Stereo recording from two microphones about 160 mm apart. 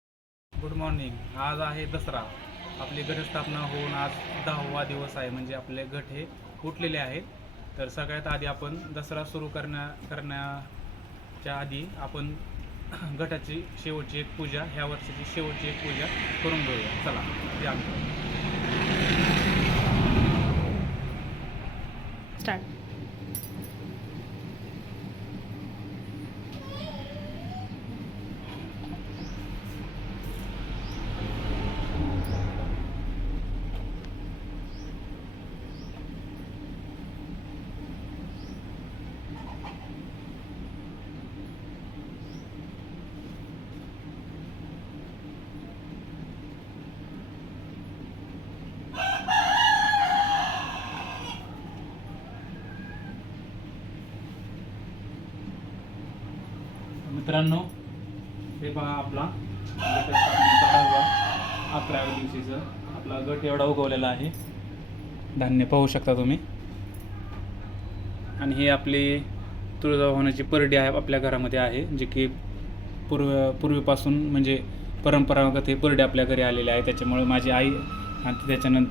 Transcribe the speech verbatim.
Good morning. आज आहे दसरा. आपली घटस्थापना होऊन आज दहावा दिवस आहे, म्हणजे आपले घट हे उठलेले आहेत. तर सगळ्यात आधी आपण दसरा सुरू करण्या करण्याच्या आधी आपण घटाची शेवटची एक पूजा, ह्या वर्षाची शेवटची एक पूजा करून घेऊया. चला ते आम्ही स्टार्ट. मित्रांनो, हे पहा आपला अकराव्या दिवशीचा आपला गट एवढा उगवलेला आहे. धान्य पाहू शकता तुम्ही. आणि ही आपली तुळजाभवानीची परडी आहे, आपल्या घरामध्ये आहे, जी की पूर्व पूर्वीपासून म्हणजे परंपरागत हे परडी आपल्या घरी आलेली आहे. त्याच्यामुळे माझी आई आणि त्याच्यानंतर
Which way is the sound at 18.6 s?
85° left.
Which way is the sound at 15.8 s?
80° left.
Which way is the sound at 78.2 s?
90° left.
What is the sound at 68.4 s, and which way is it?
A man's voice, 30° left (ahead or behind).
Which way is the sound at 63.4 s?
30° left (ahead or behind).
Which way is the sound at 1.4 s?
10° left (ahead or behind).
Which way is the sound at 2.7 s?
80° left.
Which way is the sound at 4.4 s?
15° left (ahead or behind).